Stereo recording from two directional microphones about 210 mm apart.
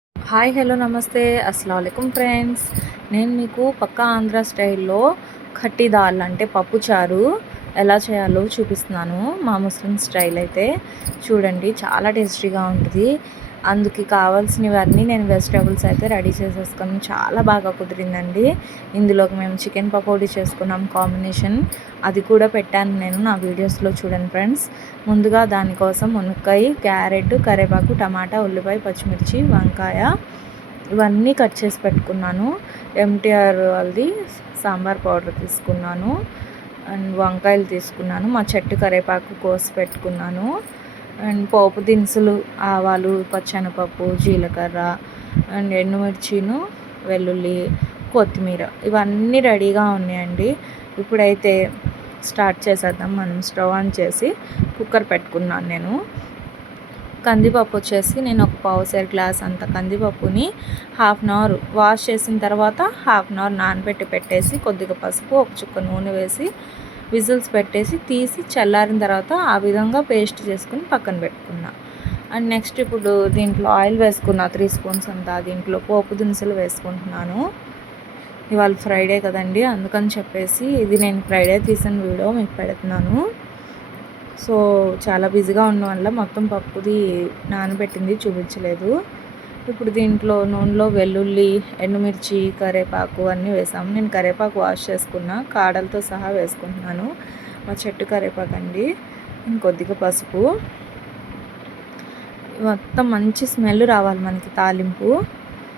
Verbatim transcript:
Hi hello నమస్తే అస్సలాము అలైకుం friends. నేను మీకు పక్కా ఆంధ్ర స్టైల్లో ఖట్టి దాల్ అంటే పప్పుచారు ఎలా చేయాలో చూపిస్తున్నాను. మా ముస్లిం స్టైల్ అయితే చూడండి, చాలా టేస్టీగా ఉంటుంది. అందుకు కావాల్సినవన్నీ నేను వెజిటేబుల్స్ అయితే రెడీ చేసేసుకున్నాం. చాలా బాగా కుదిరిందండి. ఇందులోకి మేము చికెన్ పకోడీ చేసుకున్నాం కాంబినేషన్, అది కూడా పెట్టాను నేను నా వీడియోస్లో చూడండి ఫ్రెండ్స్. ముందుగా దానికోసం మునక్కాయ, క్యారెట్, కరివేపాకు, టమాటా, ఉల్లిపాయ, పచ్చిమిర్చి, వంకాయ ఇవన్నీ కట్ చేసి పెట్టుకున్నాను. ఎంటీఆర్ వాళ్ళది సాంబార్ పౌడర్ తీసుకున్నాను అండ్ వంకాయలు తీసుకున్నాను. మా చెట్టు కరివేపాకు కోసి పెట్టుకున్నాను. అండ్ పోపు దినుసులు, ఆవాలు, పచ్చెనపప్పు, జీలకర్ర అండ్ ఎండుమిర్చిను, వెల్లుల్లి, కొత్తిమీర ఇవన్నీ రెడీగా ఉన్నాయండి. ఇప్పుడైతే స్టార్ట్ చేసేద్దాం. మనం స్టవ్ ఆన్ చేసి కుక్కర్ పెట్టుకున్నాను. నేను కందిపప్పు వచ్చేసి నేను ఒక పావు సేర్ గ్లాస్ అంత కందిపప్పుని హాఫ్ అన్ అవర్ వాష్ చేసిన తర్వాత హాఫ్ అన్ అవర్ నానబెట్టి పెట్టేసి కొద్దిగా పసుపు, ఒక చుక్క నూనె వేసి విజిల్స్ పెట్టేసి తీసి చల్లారిన తర్వాత ఆ విధంగా పేస్ట్ చేసుకుని పక్కన పెట్టుకున్నా. అండ్ నెక్స్ట్ ఇప్పుడు దీంట్లో ఆయిల్ వేసుకున్నా త్రీ స్పూన్స్ అంతా. దీంట్లో పోపు దినుసులు వేసుకుంటున్నాను. ఇవాళ ఫ్రైడే కదండి, అందుకని చెప్పేసి ఇది నేను ఫ్రైడే తీసిన వీడియో మీకు పెడుతున్నాను. సో చాలా బిజీగా ఉన్న వల్ల మొత్తం పప్పుది నానబెట్టింది చూపించలేదు. ఇప్పుడు దీంట్లో నూనెలో వెల్లుల్లి, ఎండుమిర్చి, కరివేపాకు అన్నీ వేసాము. నేను కరివేపాకు వాష్ చేసుకున్నా, కాడలతో సహా వేసుకుంటున్నాను. మా చెట్టు కరివేపాకు అండి. ఇంకొద్దిగా పసుపు. మొత్తం మంచి స్మెల్ రావాలి మనకి తాలింపు.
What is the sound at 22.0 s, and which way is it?
Speech, 10° right (ahead or behind).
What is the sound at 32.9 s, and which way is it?
Speech, 10° right (ahead or behind).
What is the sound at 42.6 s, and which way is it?
Speech, 10° right (ahead or behind).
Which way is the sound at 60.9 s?
5° right (ahead or behind).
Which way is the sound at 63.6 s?
Centre (ahead or behind).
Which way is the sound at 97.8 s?
10° right (ahead or behind).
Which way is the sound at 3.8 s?
10° right (ahead or behind).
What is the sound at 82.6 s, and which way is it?
A woman's voice, 10° right (ahead or behind).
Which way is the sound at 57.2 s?
5° right (ahead or behind).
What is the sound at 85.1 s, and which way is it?
A woman's voice, 20° right (ahead or behind).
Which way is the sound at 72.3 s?
Centre (ahead or behind).